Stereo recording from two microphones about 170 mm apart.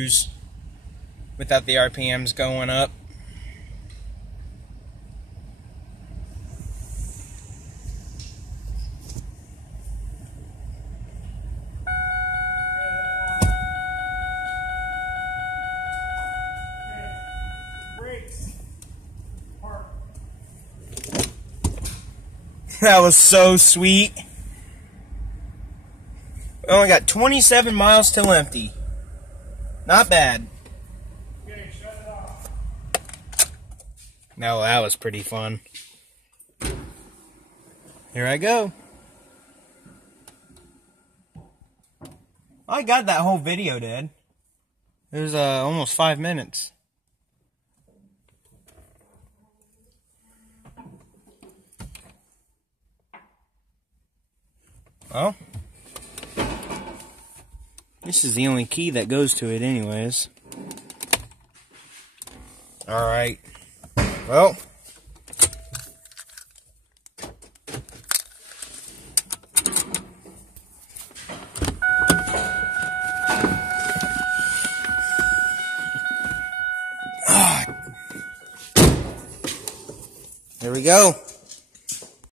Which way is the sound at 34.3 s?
10° right (ahead or behind).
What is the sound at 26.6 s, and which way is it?
Speech, 15° left (ahead or behind).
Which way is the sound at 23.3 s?
Centre (ahead or behind).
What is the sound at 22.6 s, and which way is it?
Speech, 15° right (ahead or behind).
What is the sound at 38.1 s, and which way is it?
Speech, 10° right (ahead or behind).